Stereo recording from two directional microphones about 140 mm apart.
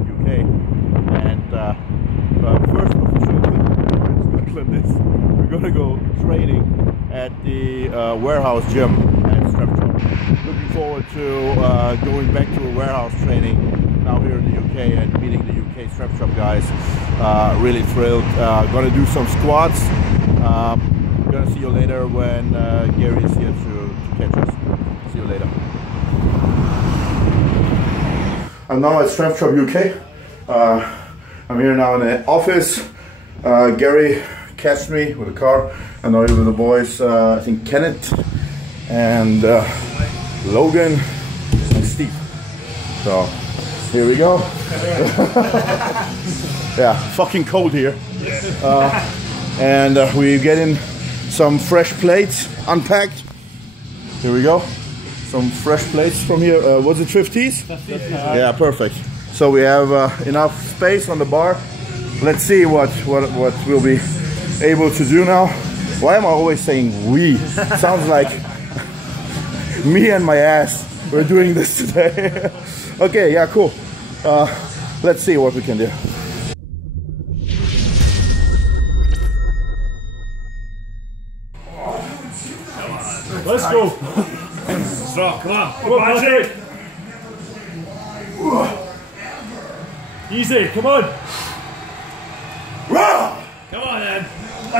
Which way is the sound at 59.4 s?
15° right (ahead or behind).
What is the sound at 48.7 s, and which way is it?
Speech, 30° right (ahead or behind).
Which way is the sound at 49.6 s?
10° right (ahead or behind).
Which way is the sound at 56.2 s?
90° right.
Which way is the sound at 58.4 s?
45° right (ahead or behind).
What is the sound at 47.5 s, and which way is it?
Speech, centre (ahead or behind).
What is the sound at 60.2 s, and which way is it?
Speech, 10° right (ahead or behind).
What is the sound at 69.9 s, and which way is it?
Speech, 20° right (ahead or behind).